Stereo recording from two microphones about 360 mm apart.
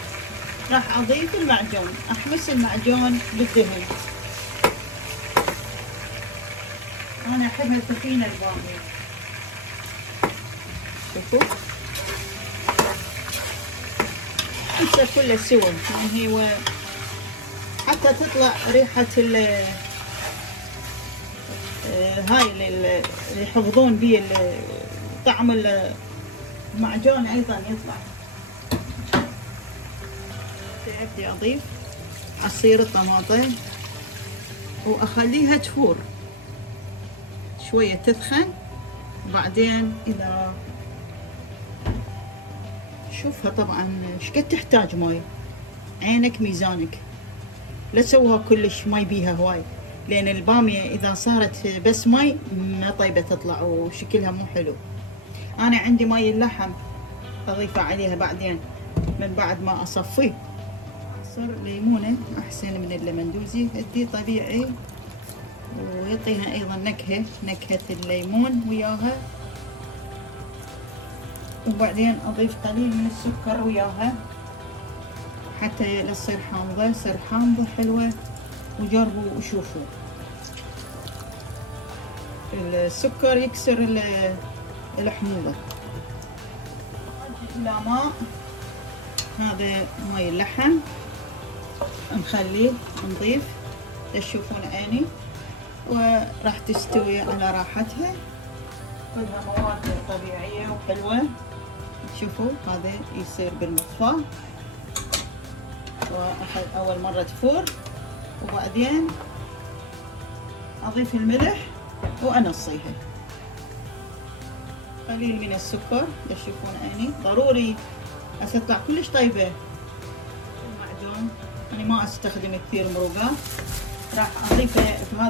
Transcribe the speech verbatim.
راح اضيف المعجون، احمس المعجون بالدهن. انا احبها ثخينه الباميه. شوفوا هسه كله سوى، يعني هو حتى تطلع ريحه ال هاي اللي يحفظون به طعم المعجون ايضا يطلع. ابدي اضيف عصير الطماطم واخليها تفور شويه تثخن، وبعدين اذا شوفها طبعا شقد تحتاج ماي، عينك ميزانك، لا تسووها كلش ماي بيها هواي، لان الباميه اذا صارت بس ماي ما طيبه تطلع وشكلها مو حلو. انا عندي ماي اللحم اضيفه عليها بعدين من بعد ما اصفيه. عصير ليمونه احسن من الليمندوزي، هدي طبيعي ويعطيها ايضا نكهه، نكهه الليمون وياها. وبعدين اضيف قليل من السكر وياها حتى لا تصير حامضه، تصير حامضه حلوه. وجربوا وشوفوا، السكر يكسر الحموضه. الى ماء، هذا ماي اللحم نخليه نضيف تشوفون عيني، وراح تستوي على راحتها، كلها مواد طبيعيه وحلوه. شوفوا هذا يصير بالمصفاه، واخذ اول مره تفور، وبعدين اضيف الملح وانصيها، قليل من السكر تشوفون عيني، ضروري تطلع كلش طيبه. المعجون انا ما استخدم كثير مرقات، راح اضيفه في هذا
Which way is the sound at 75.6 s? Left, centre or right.
Left.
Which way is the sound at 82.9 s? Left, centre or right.
Centre.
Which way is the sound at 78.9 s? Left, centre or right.
Centre.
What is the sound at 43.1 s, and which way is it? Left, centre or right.
Speech, left.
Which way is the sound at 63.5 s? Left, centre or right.
Left.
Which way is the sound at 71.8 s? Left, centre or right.
Centre.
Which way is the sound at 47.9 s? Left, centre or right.
Left.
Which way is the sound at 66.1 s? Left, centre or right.
Left.